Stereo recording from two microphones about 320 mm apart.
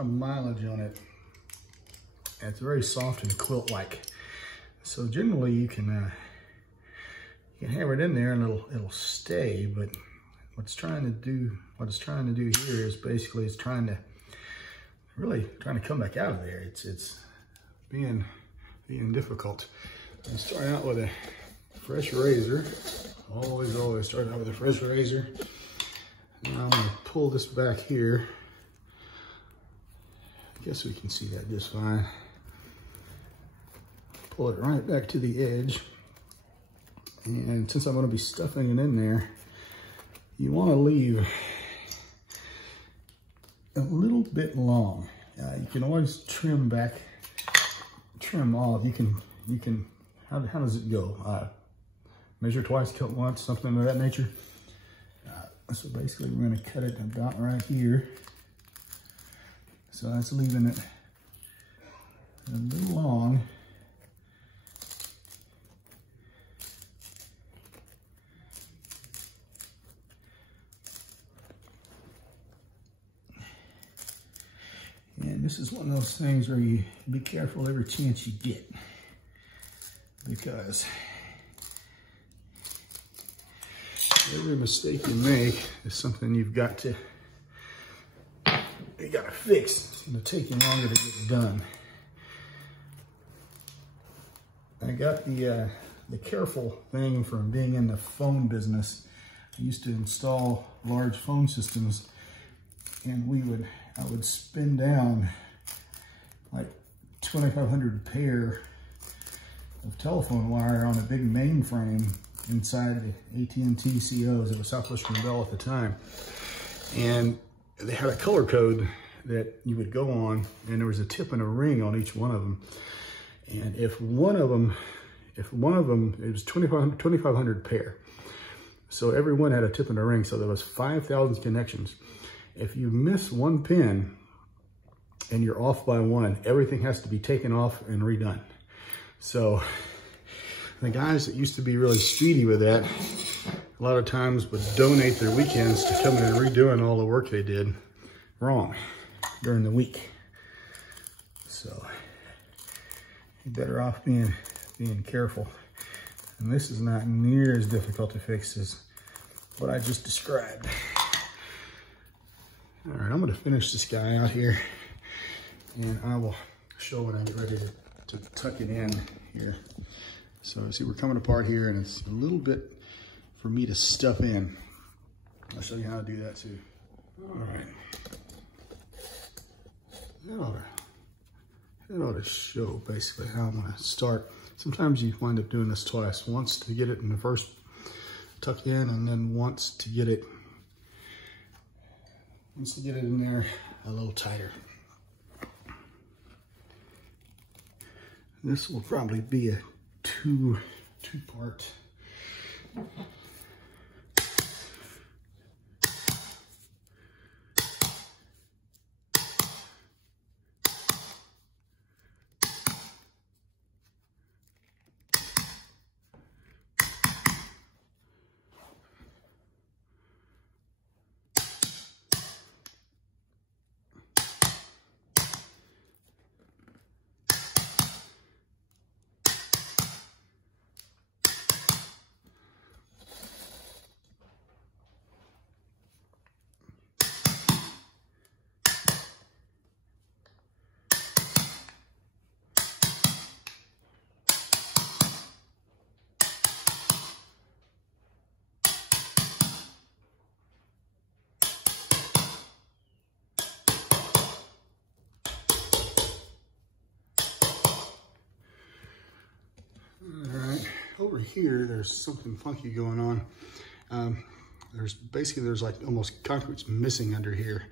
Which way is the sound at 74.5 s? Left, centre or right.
Centre.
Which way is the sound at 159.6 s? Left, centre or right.
Centre.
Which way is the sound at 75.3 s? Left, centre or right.
Centre.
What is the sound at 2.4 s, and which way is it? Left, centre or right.
Cutlery, centre.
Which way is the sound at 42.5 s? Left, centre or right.
Centre.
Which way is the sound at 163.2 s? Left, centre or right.
Centre.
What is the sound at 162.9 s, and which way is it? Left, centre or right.
Speech, centre.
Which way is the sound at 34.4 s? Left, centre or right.
Centre.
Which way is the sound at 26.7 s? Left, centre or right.
Centre.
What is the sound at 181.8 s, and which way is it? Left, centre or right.
Speech, centre.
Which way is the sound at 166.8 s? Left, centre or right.
Centre.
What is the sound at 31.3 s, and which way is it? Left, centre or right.
Speech, centre.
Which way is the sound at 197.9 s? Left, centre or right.
Centre.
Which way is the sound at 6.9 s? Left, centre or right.
Centre.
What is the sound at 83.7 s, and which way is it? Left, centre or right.
Cutlery, centre.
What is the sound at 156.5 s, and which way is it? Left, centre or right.
Speech, centre.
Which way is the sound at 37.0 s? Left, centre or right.
Centre.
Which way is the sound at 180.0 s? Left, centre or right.
Centre.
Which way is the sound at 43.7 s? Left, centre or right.
Centre.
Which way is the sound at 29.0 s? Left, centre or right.
Centre.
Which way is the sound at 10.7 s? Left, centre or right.
Centre.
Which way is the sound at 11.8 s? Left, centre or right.
Centre.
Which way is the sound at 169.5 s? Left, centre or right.
Centre.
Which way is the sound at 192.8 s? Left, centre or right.
Centre.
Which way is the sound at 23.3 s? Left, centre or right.
Centre.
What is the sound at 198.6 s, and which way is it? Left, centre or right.
Speech, centre.